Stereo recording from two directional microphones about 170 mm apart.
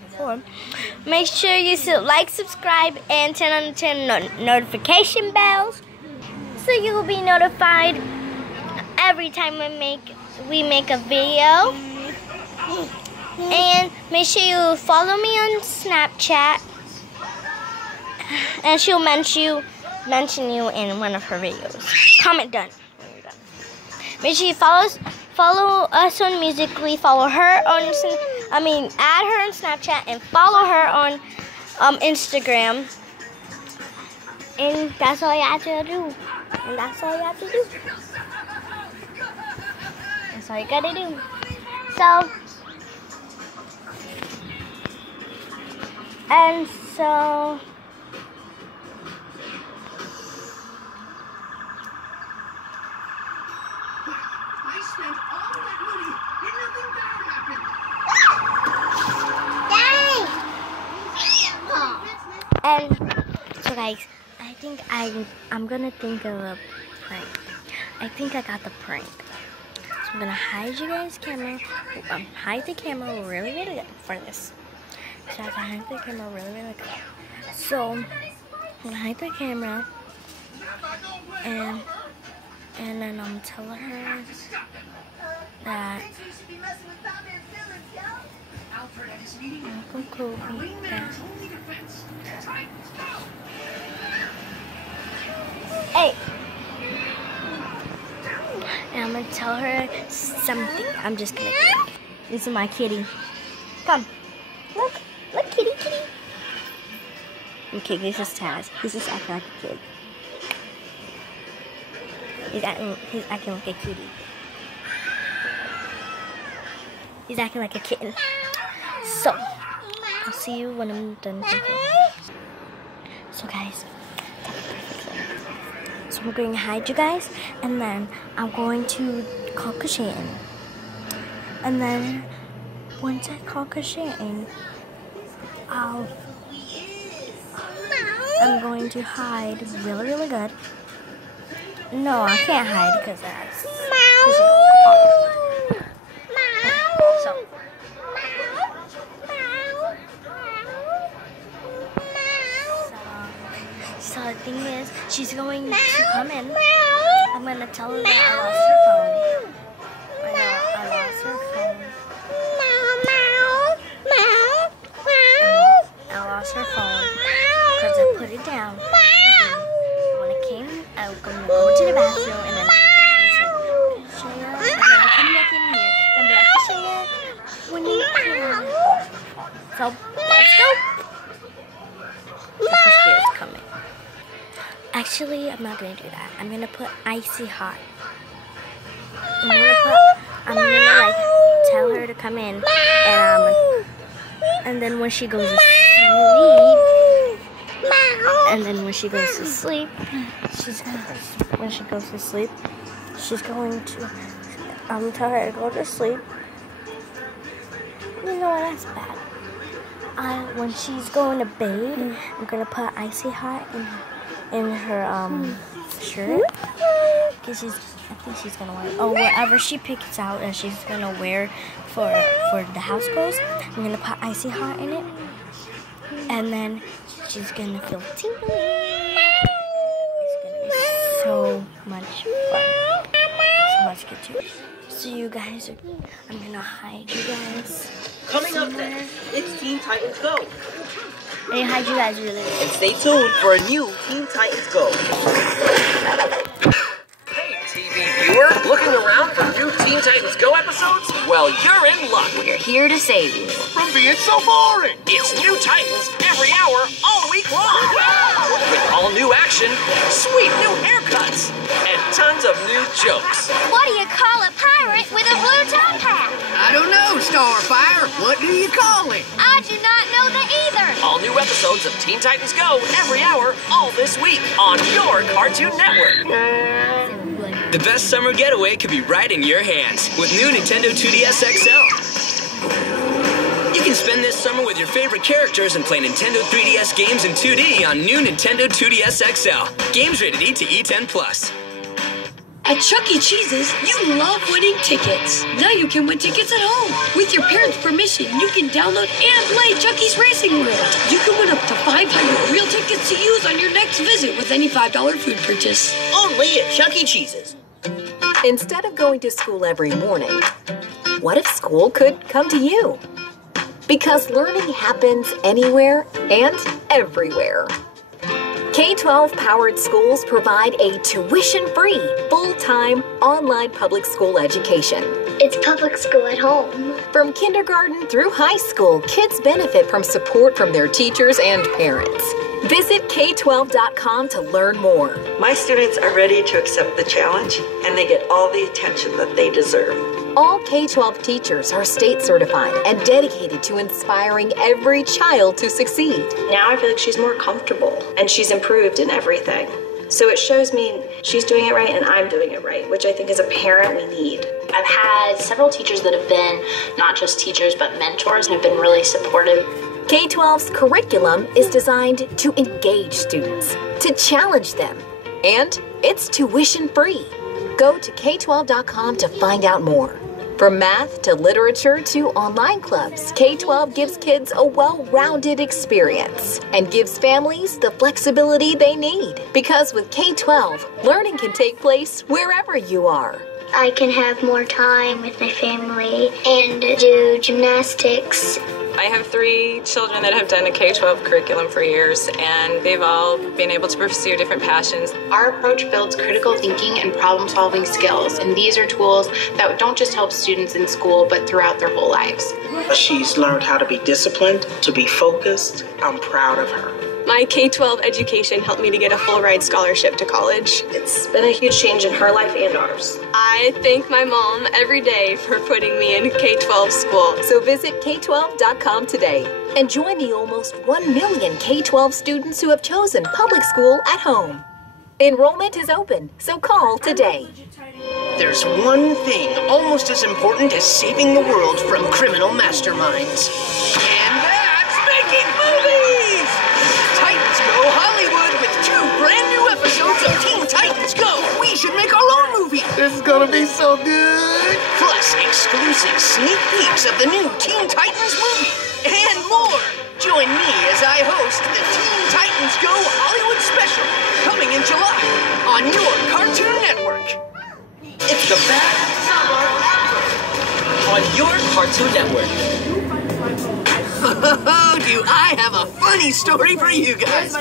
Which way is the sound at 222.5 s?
Centre (ahead or behind).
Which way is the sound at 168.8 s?
35° left (ahead or behind).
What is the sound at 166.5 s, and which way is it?
Baby cry, 35° left (ahead or behind).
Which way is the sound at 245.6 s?
Centre (ahead or behind).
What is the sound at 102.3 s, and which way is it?
A woman's voice, 10° right (ahead or behind).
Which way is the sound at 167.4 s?
20° right (ahead or behind).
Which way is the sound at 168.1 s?
5° right (ahead or behind).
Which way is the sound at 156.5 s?
45° left (ahead or behind).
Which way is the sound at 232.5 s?
45° left (ahead or behind).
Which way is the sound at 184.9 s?
5° right (ahead or behind).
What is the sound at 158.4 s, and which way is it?
Speech, 10° right (ahead or behind).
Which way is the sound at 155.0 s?
5° right (ahead or behind).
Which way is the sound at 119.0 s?
Centre (ahead or behind).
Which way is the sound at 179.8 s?
5° left (ahead or behind).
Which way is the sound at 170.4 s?
5° right (ahead or behind).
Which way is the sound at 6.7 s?
5° left (ahead or behind).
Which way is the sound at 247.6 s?
15° left (ahead or behind).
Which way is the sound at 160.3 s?
45° left (ahead or behind).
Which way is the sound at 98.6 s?
5° left (ahead or behind).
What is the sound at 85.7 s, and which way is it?
A woman's voice, centre (ahead or behind).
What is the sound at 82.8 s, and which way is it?
A woman's voice, centre (ahead or behind).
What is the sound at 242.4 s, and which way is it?
Speech, 40° left (ahead or behind).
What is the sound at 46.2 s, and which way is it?
Speech, 5° right (ahead or behind).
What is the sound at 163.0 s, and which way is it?
Cat, 15° left (ahead or behind).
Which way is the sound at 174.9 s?
30° left (ahead or behind).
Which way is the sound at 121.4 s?
40° left (ahead or behind).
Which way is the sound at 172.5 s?
30° left (ahead or behind).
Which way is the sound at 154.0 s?
5° right (ahead or behind).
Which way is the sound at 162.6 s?
25° left (ahead or behind).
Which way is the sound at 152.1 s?
50° left (ahead or behind).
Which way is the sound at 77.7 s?
10° left (ahead or behind).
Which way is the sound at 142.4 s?
10° right (ahead or behind).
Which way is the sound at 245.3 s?
15° left (ahead or behind).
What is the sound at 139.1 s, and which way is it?
A woman's voice, 10° right (ahead or behind).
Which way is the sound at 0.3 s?
5° left (ahead or behind).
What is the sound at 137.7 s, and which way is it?
Baby cry, 55° left (ahead or behind).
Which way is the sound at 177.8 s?
35° left (ahead or behind).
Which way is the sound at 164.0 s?
35° left (ahead or behind).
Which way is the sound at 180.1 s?
25° left (ahead or behind).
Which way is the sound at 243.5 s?
25° left (ahead or behind).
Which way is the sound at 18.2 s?
Centre (ahead or behind).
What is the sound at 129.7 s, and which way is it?
A woman's voice, centre (ahead or behind).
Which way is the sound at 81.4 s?
Centre (ahead or behind).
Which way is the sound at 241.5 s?
5° left (ahead or behind).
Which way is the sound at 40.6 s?
10° right (ahead or behind).